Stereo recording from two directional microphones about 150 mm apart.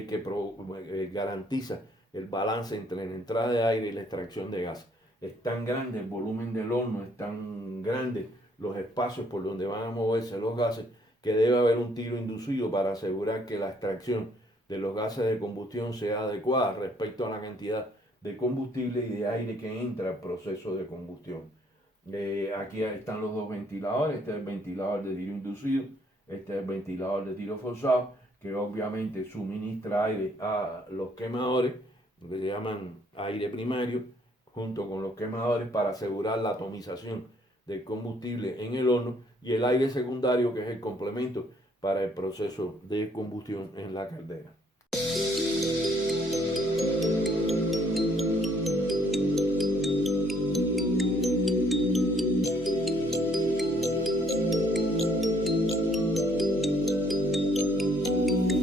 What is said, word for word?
que pro, eh, garantiza el balance entre la entrada de aire y la extracción de gas. Es tan grande el volumen del horno, es tan grande los espacios por donde van a moverse los gases, que debe haber un tiro inducido para asegurar que la extracción de los gases de combustión sea adecuada respecto a la cantidad de combustible y de aire que entra al proceso de combustión. Eh, aquí están los dos ventiladores. Este es el ventilador de tiro inducido, este es el ventilador de tiro forzado, que obviamente suministra aire a los quemadores, que se llaman aire primario, junto con los quemadores para asegurar la atomización del combustible en el horno, y el aire secundario, que es el complemento para el proceso de combustión en la caldera.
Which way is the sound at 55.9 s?
Centre (ahead or behind).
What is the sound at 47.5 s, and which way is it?
Music, centre (ahead or behind).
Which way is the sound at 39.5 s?
25° left (ahead or behind).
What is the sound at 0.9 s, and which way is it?
Speech, 25° left (ahead or behind).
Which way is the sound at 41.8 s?
25° left (ahead or behind).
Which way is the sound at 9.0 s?
25° left (ahead or behind).